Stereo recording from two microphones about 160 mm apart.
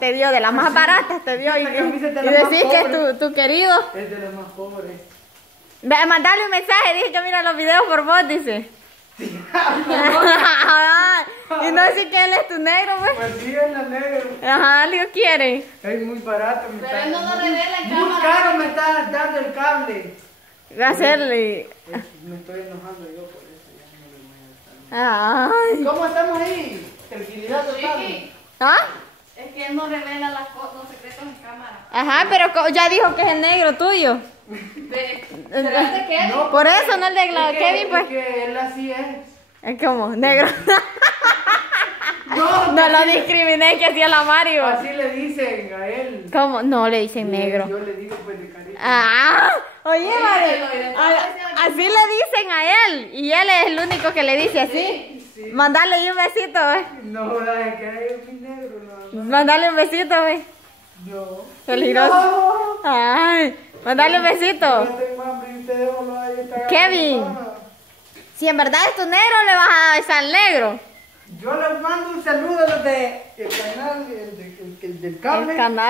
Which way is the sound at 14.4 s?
10° left (ahead or behind).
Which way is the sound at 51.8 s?
20° left (ahead or behind).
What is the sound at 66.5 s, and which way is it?
A woman's voice, 10° left (ahead or behind).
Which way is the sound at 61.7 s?
10° left (ahead or behind).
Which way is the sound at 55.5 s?
20° left (ahead or behind).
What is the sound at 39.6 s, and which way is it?
Speech, 15° left (ahead or behind).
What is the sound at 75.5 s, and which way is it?
A woman's voice, 15° left (ahead or behind).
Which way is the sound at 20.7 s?
10° left (ahead or behind).